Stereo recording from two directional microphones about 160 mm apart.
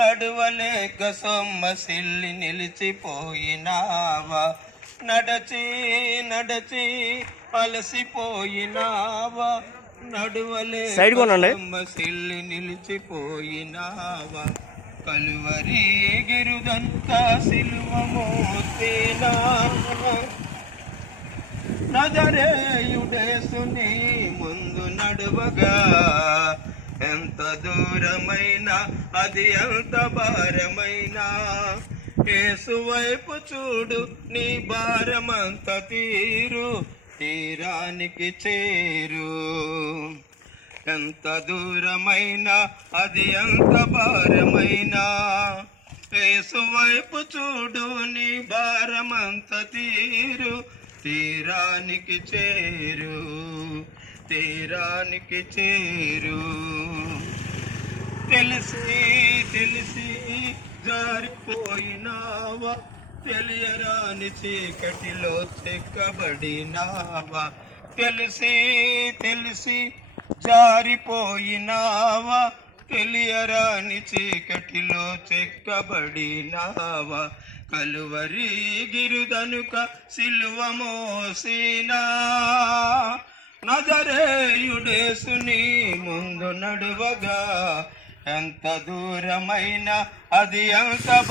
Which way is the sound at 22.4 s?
25° right (ahead or behind).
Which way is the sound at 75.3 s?
10° left (ahead or behind).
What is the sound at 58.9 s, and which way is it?
Vehicle, 50° left (ahead or behind).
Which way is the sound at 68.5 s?
5° right (ahead or behind).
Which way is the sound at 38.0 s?
5° right (ahead or behind).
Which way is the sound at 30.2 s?
45° left (ahead or behind).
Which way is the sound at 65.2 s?
70° right (ahead or behind).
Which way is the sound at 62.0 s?
15° right (ahead or behind).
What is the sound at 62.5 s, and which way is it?
Speech, 30° right (ahead or behind).